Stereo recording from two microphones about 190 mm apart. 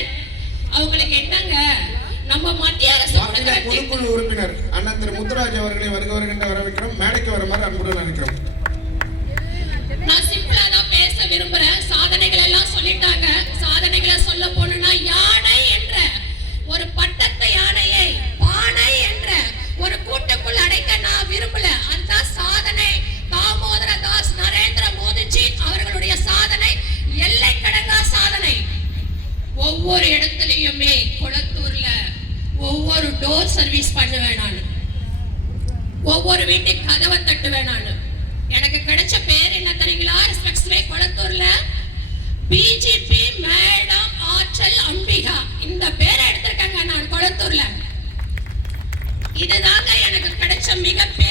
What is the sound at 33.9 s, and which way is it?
A woman's voice, 15° right (ahead or behind).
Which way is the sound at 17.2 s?
35° left (ahead or behind).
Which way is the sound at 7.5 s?
35° left (ahead or behind).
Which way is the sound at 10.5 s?
35° left (ahead or behind).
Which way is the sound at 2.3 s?
35° left (ahead or behind).